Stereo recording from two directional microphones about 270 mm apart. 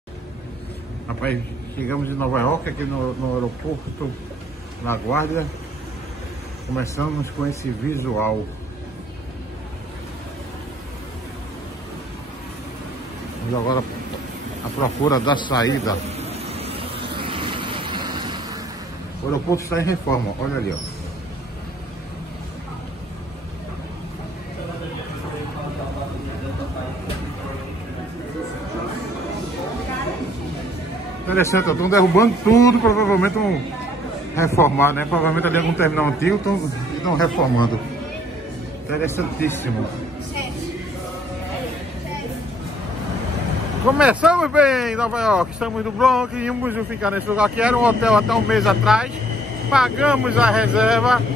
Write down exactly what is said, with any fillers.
Rapaz, chegamos em Nova York, aqui no, no aeroporto La Guardia. Começamos com esse visual. Vamos agora à procura da saída. O aeroporto está em reforma, olha ali, ó. Interessante, estão derrubando tudo, provavelmente vão reformar, né? Provavelmente ali algum terminal antigo estão reformando. Interessantíssimo. Começamos bem em Nova York, estamos no Bronx e íamos ficar nesse lugar que era um hotel até um mês atrás. Pagamos a reserva.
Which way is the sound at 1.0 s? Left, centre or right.
Centre.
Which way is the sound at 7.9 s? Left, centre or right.
Centre.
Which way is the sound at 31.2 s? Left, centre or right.
Centre.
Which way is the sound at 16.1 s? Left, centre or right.
Right.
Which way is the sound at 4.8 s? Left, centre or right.
Centre.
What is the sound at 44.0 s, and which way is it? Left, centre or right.
Speech, centre.